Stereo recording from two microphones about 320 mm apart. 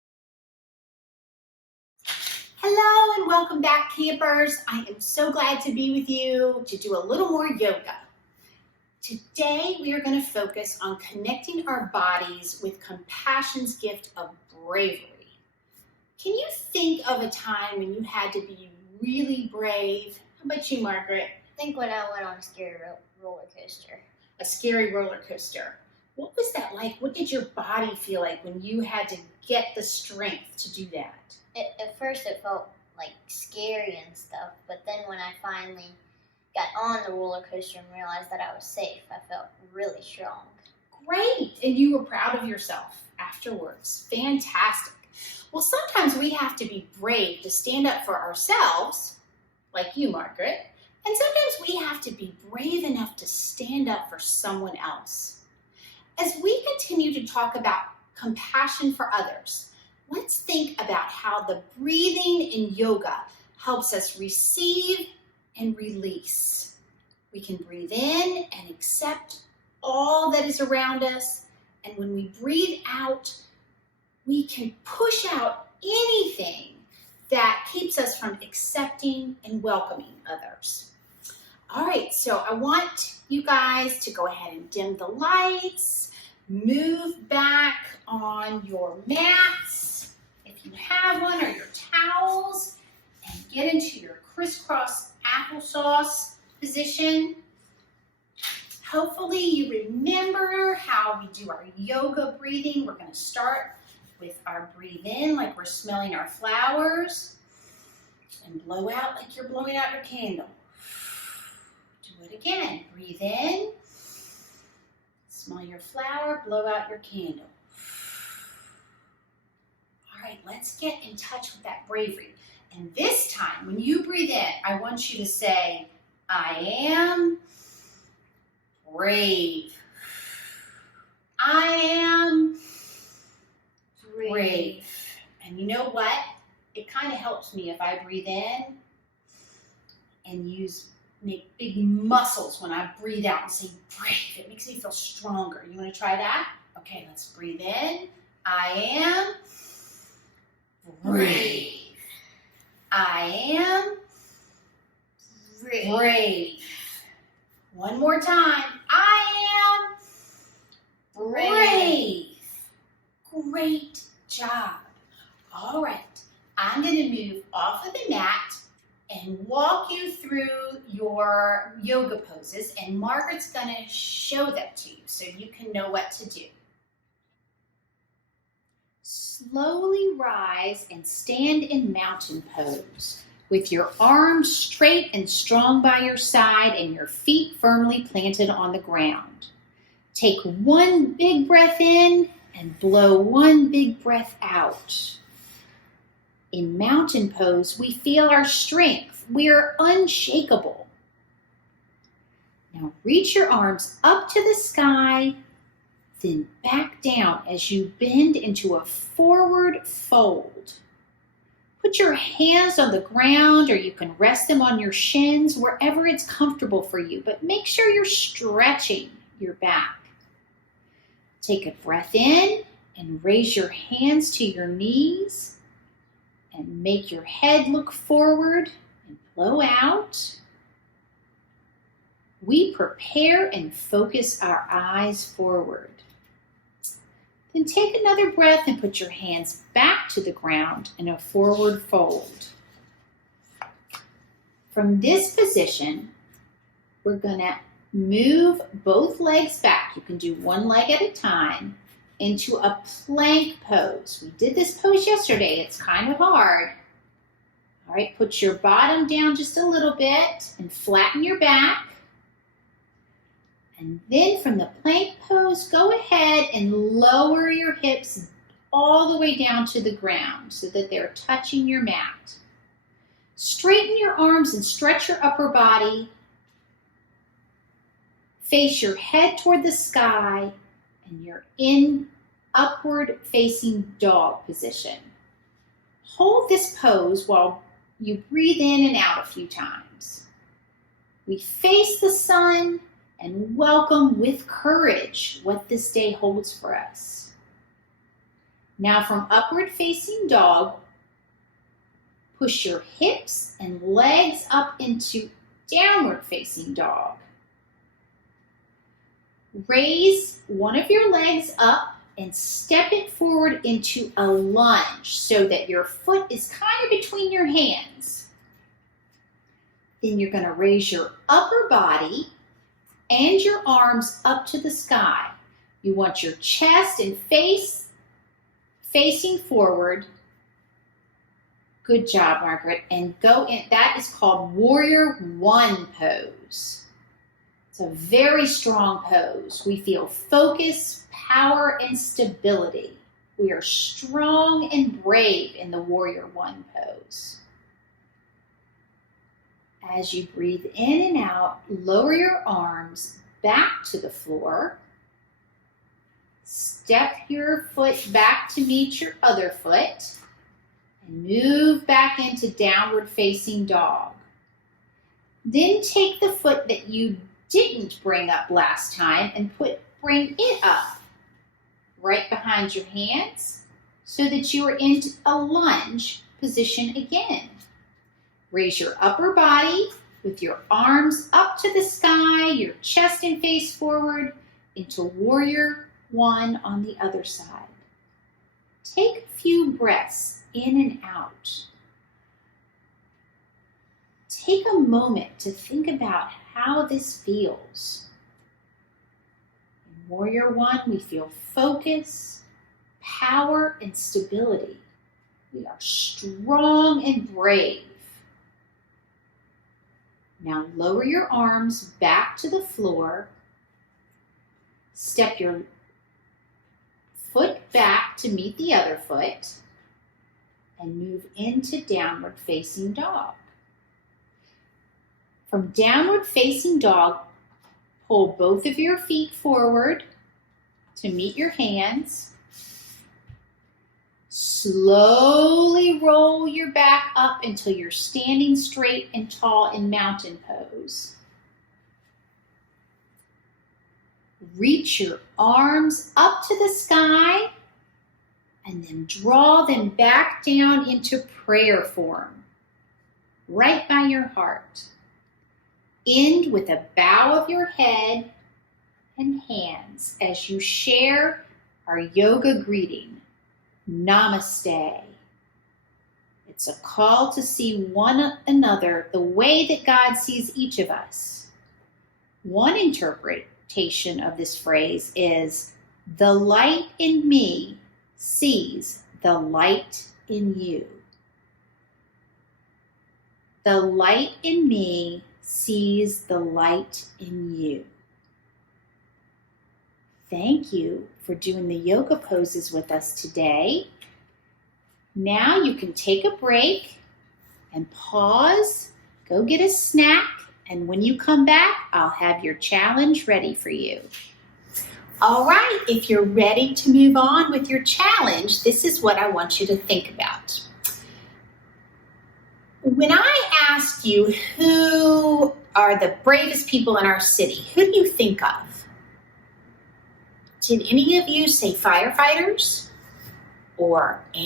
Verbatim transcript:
Hello and welcome back, campers. I am so glad to be with you to do a little more yoga. Today we are going to focus on connecting our bodies with compassion's gift of bravery. Can you think of a time when you had to be really brave? How about you, Margaret? I think when I went on a scary roller coaster. A scary roller coaster. What was that like? What did your body feel like when you had to get the strength to do that? It, at first it felt like scary and stuff, but then when I finally got on the roller coaster and realized that I was safe, I felt really strong. Great! And you were proud of yourself afterwards. Fantastic. Well, sometimes we have to be brave to stand up for ourselves, like you, Margaret, and sometimes we have to be brave enough to stand up for someone else. As we continue to talk about compassion for others, let's think about how the breathing in yoga helps us receive and release. We can breathe in and accept all that is around us. And when we breathe out, we can push out anything that keeps us from accepting and welcoming others. All right, so I want you guys to go ahead and dim the lights, move back on your mats, if you have one, or your towels, and get into your crisscross applesauce position. Hopefully you remember how we do our yoga breathing. We're going to start with our breathe in like we're smelling our flowers, and blow out like you're blowing out your candle. Do it again. Breathe in, smell your flower, blow out your candle. All right, let's get in touch with that bravery. And this time, when you breathe in, I want you to say, I am brave. I am brave. brave. And you know what? It kind of helps me if I breathe in and use, make big muscles when I breathe out and say brave. It makes me feel stronger. You want to try that? Okay, let's breathe in. I am brave. I am brave. brave. One more time. I am brave. Great job. All right. I'm going to move off of the mat and walk you through your yoga poses, and Margaret's going to show that to you so you can know what to do. Slowly rise and stand in mountain pose with your arms straight and strong by your side and your feet firmly planted on the ground. Take one big breath in and blow one big breath out. In mountain pose, we feel our strength. We are unshakable. Now reach your arms up to the sky, then back down as you bend into a forward fold. Put your hands on the ground, or you can rest them on your shins, wherever it's comfortable for you, but make sure you're stretching your back. Take a breath in and raise your hands to your knees and make your head look forward and blow out. We prepare and focus our eyes forward. Then take another breath and put your hands back to the ground in a forward fold. From this position, we're going to move both legs back. You can do one leg at a time into a plank pose. We did this pose yesterday. It's kind of hard. All right, put your bottom down just a little bit and flatten your back. And then from the plank pose, go ahead and lower your hips all the way down to the ground so that they're touching your mat. Straighten your arms and stretch your upper body. Face your head toward the sky and you're in upward facing dog position. Hold this pose while you breathe in and out a few times. We face the sun and welcome with courage what this day holds for us. Now from upward facing dog, push your hips and legs up into downward facing dog. Raise one of your legs up and step it forward into a lunge so that your foot is kind of between your hands. Then you're going to raise your upper body and your arms up to the sky. You want your chest and face facing forward. Good job, Margaret. And go in. That is called Warrior One pose. It's a very strong pose. We feel focus, power, and stability. We are strong and brave in the Warrior One pose. As you breathe in and out, lower your arms back to the floor. Step your foot back to meet your other foot. And move back into downward facing dog. Then take the foot that you didn't bring up last time and put bring it up right behind your hands so that you are in a lunge position again. Raise your upper body with your arms up to the sky, your chest and face forward into Warrior One on the other side. Take a few breaths in and out. Take a moment to think about how this feels. In Warrior One, we feel focus, power, and stability. We are strong and brave. Now lower your arms back to the floor. Step your foot back to meet the other foot. And move into downward facing dog. From downward facing dog, pull both of your feet forward to meet your hands. Slowly roll your back up until you're standing straight and tall in mountain pose. Reach your arms up to the sky and then draw them back down into prayer form, right by your heart. End with a bow of your head and hands as you share our yoga greeting, Namaste. It's a call to see one another the way that God sees each of us. One interpretation of this phrase is, the light in me sees the light in you. The light in me sees the light in you. Thank you for doing the yoga poses with us today. Now you can take a break and pause, go get a snack, and when you come back, I'll have your challenge ready for you. All right, if you're ready to move on with your challenge, this is what I want you to think about. When I ask you who are the bravest people in our city, who do you think of? Did any of you say firefighters or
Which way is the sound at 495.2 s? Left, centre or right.
Left.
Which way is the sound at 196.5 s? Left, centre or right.
Left.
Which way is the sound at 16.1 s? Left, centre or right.
Centre.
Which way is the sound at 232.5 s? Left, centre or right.
Left.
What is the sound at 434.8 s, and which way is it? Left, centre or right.
A woman's voice, left.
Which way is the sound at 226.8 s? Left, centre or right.
Left.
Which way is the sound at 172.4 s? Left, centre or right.
Centre.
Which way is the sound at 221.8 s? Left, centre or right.
Left.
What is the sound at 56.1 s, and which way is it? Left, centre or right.
A woman's voice, centre.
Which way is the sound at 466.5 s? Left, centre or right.
Left.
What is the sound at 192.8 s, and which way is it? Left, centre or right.
A child's voice, left.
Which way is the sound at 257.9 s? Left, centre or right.
Left.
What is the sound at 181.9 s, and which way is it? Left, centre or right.
A woman's voice, left.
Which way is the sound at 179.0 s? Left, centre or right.
Left.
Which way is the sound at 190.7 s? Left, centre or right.
Left.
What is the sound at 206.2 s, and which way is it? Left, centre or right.
A child's voice, left.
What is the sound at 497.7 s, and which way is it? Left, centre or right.
Speech, left.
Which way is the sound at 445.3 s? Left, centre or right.
Left.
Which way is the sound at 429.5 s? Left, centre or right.
Left.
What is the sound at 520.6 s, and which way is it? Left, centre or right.
A woman's voice, centre.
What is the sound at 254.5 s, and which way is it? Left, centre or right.
A woman's voice, left.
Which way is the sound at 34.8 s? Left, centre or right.
Centre.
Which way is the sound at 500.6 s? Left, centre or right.
Left.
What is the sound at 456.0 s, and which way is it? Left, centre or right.
Speech, left.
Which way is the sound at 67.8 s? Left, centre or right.
Centre.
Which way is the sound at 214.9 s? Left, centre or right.
Left.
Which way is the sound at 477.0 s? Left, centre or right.
Left.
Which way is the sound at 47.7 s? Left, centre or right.
Centre.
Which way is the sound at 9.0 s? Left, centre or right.
Centre.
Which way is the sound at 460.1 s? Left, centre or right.
Left.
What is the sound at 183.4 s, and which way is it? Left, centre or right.
A woman's voice, left.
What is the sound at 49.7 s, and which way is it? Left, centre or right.
Speech, centre.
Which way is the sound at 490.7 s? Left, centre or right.
Left.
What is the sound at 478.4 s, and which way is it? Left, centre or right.
Speech, left.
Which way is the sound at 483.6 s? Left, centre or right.
Left.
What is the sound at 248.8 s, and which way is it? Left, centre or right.
A woman's voice, left.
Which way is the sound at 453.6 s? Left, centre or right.
Left.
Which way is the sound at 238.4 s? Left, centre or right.
Left.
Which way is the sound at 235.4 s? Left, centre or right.
Left.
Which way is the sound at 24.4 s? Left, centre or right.
Centre.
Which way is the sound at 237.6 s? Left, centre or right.
Left.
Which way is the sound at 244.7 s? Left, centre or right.
Left.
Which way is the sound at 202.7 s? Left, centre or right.
Left.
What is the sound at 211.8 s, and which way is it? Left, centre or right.
A child's voice, left.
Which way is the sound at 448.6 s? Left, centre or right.
Left.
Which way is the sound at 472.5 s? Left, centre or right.
Left.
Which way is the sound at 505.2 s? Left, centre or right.
Centre.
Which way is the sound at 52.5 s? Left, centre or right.
Centre.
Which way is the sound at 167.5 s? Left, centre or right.
Centre.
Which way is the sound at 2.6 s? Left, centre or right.
Centre.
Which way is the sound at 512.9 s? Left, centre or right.
Centre.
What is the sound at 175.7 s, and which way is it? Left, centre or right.
A woman's voice, centre.